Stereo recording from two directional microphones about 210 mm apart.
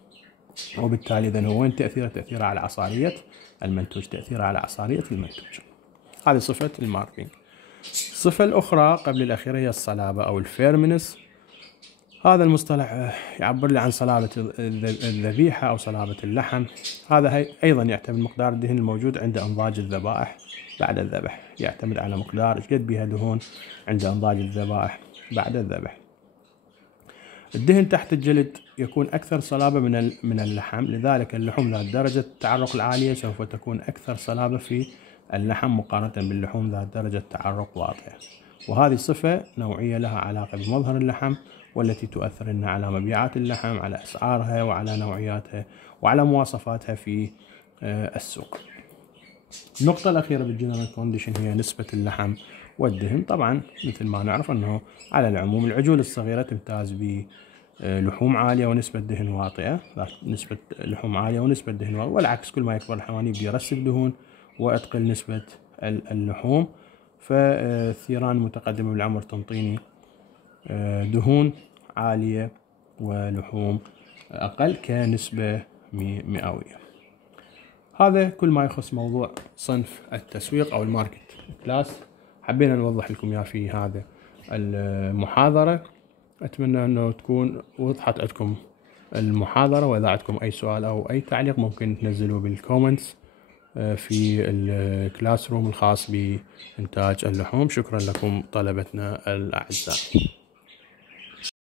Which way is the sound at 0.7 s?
40° left (ahead or behind).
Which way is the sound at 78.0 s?
40° left (ahead or behind).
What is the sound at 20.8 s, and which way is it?
Speech, 45° left (ahead or behind).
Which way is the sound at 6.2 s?
50° left (ahead or behind).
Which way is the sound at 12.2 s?
45° left (ahead or behind).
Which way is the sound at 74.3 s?
35° left (ahead or behind).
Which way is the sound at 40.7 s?
40° left (ahead or behind).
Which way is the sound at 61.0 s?
45° left (ahead or behind).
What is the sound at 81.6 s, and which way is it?
Speech, 35° left (ahead or behind).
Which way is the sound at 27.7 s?
40° left (ahead or behind).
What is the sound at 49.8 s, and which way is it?
Speech, 40° left (ahead or behind).